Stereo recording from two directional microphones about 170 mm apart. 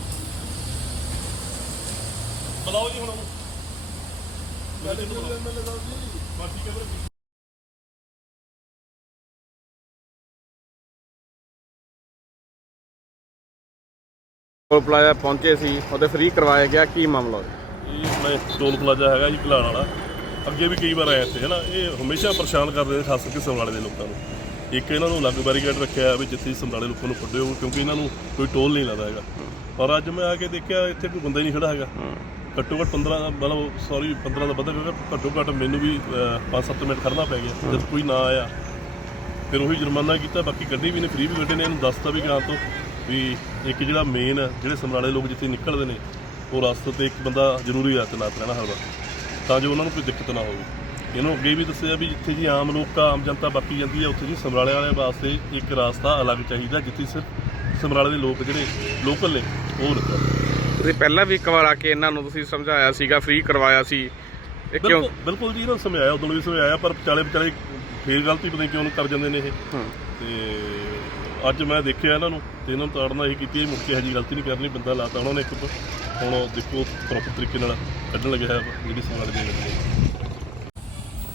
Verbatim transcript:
ਬੁਲਾਓ ਜੀ ਹੁਣ ਉਹਨੂੰ ਮੈਂ ਲੈ ਲੂੰ ਮੈਂ ਲਗਾ ਜੀ ਬਾਕੀ ਕਿਹਦੇ ਟੋਲ ਪਲਾਜ਼ਾ ਪਹੁੰਚੇ ਸੀ ਉਹਦੇ ਫ੍ਰੀ ਕਰਵਾਇਆ ਗਿਆ ਕੀ ਮਾਮਲਾ ਜੀ ਮੈਂ ਟੋਲ ਪਲਾਜ਼ਾ ਹੈਗਾ ਜੀ ਘਲਾਣ ਵਾਲਾ ਅੱਗੇ ਵੀ ਕਈ ਵਾਰ ਆਇਆ ਇੱਥੇ ਹੈ ਨਾ ਇਹ ਹਮੇਸ਼ਾ ਪਰੇਸ਼ਾਨ ਕਰਦੇ ਨੇ ਖਾਸ ਕਰਕੇ ਸਮਰਾਲੇ ਦੇ ਲੋਕਾਂ ਨੂੰ ਇੱਕ ਇਹਨਾਂ ਨੂੰ ਅਲੱਗ ਬੈਰੀਕੇਡ ਰੱਖਿਆ ਵੀ ਜਿੱਥੇ ਸਮਰਾਲੇ ਲੋਕਾਂ ਨੂੰ ਕੱਢਿਓ ਕਿਉਂਕਿ ਇਹਨਾਂ ਨੂੰ ਕੋਈ ਟੋਲ ਨਹੀਂ ਲੱਗਦਾ ਹੈਗਾ ਪਰ ਅੱਜ ਮੈਂ ਆ ਕੇ ਦੇਖਿਆ ਇੱਥੇ ਕੋਈ ਬੰਦਾ ਹੀ ਨਹੀਂ ਖੜਾ ਹੈਗਾ ਘੱਟੋ ਘੱਟ ਪੰਦਰਾਂ ਮਤਲਬ ਸੌਰੀ ਪੰਦਰਾਂ ਦਾ ਵੱਧ ਘੱਟੋ ਘੱਟ ਮੈਨੂੰ ਵੀ ਪੰਜ ਸੱਤ ਮਿੰਟ ਖੜਨਾ ਪੈ ਗਿਆ ਜਦ ਕੋਈ ਨਾ ਆਇਆ ਫਿਰ ਉਹੀ ਜੁਰਮਾਨਾ ਕੀਤਾ ਬਾਕੀ ਗੱਡੀ ਵੀ ਨੇ ਫ੍ਰੀ ਵੀ ਗੱਡੇ ਨੇ ਇਹਨੂੰ ਦੱਸਤਾ ਵੀ ਗਾਂ ਤੋਂ ਵੀ ਇੱਕ ਜਿਹੜਾ ਮੇਨ ਜਿਹੜੇ ਸਮਰਾਲੇ ਲੋਕ ਜਿੱਥੇ ਨਿਕਲਦੇ ਨੇ ਉਹ ਰਸਤੇ 'ਤੇ ਇੱਕ ਬੰਦਾ ਜ਼ਰੂਰੀ ਆ ਤੈਨਾਤ ਰਹਿਣਾ ਹਰ ਵਕਤ ਤਾਂ ਜੋ ਉਹਨਾਂ ਨੂੰ ਕੋਈ ਦਿੱਕਤ ਨਾ ਹੋਵੇ ਇਹਨੂੰ ਅੱਗੇ ਵੀ ਦੱਸਿਆ ਵੀ ਜਿੱਥੇ ਜੀ ਆਮ ਲੋਕ ਆਮ ਜਨਤਾ ਵਰਤੀ ਜਾਂਦੀ ਹੈ ਉੱਥੇ ਜੀ ਸਮਰਾਲੇ ਵਾਲਿਆਂ ਵਾਸਤੇ ਇੱਕ ਰਸਤਾ ਅਲੱਗ ਚਾਹੀਦਾ ਜਿੱਥੇ ਸਿਰਫ ਸਮਰਾਲੇ ਦੇ ਲੋਕ ਜਿਹੜੇ ਲੋਕਲ ਨੇ ਉਹ ਨਿਕਲਣ ਤੁਸੀਂ ਪਹਿਲਾਂ ਵੀ ਇੱਕ ਵਾਰ ਆ ਕੇ ਇਹਨਾਂ ਨੂੰ ਤੁਸੀਂ ਸਮਝਾਇਆ ਸੀਗਾ ਫ੍ਰੀ ਕਰਵਾਇਆ ਸੀ ਇਹ ਕਿਉਂ ਬਿਲਕੁਲ ਜੀ ਇਹਨਾਂ ਨੂੰ ਸਮਝਾਇਆ ਉਦੋਂ ਵੀ ਸਮਝਾਇਆ ਪਰ ਵਿਚਾਲੇ ਵਿਚਾਲੇ ਫੇਰ ਗਲਤੀ ਪਤਾ ਨਹੀਂ ਕਿਉਂ ਕਰ ਜਾਂਦੇ ਨੇ ਇਹ ਤੇ ਅੱਜ ਮੈਂ ਦੇਖਿਆ ਇਹਨਾਂ ਨੂੰ ਅਤੇ ਇਹਨਾਂ ਨੂੰ ਤਾੜਨਾ ਇਹੀ ਕੀਤੀ ਮੁੜ ਕੇ ਇਹੋ ਜਿਹੀ ਗਲਤੀ ਨਹੀਂ ਕਰਨੀ ਬੰਦਾ ਲਾਤਾ ਉਹਨਾਂ ਨੇ ਇੱਕ ਹੁਣ ਦੇਖੋ ਪ੍ਰੋਪਰ ਤਰੀਕੇ ਨਾਲ ਕੱਢਣ ਲੱਗਿਆ ਹੈ ਜਿਹੜੀ ਸਮਰਾਲੇ ਦੀ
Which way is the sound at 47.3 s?
25° left (ahead or behind).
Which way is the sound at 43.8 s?
30° left (ahead or behind).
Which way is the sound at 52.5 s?
25° left (ahead or behind).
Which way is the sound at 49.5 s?
35° left (ahead or behind).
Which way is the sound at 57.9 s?
30° left (ahead or behind).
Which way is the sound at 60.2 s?
30° right (ahead or behind).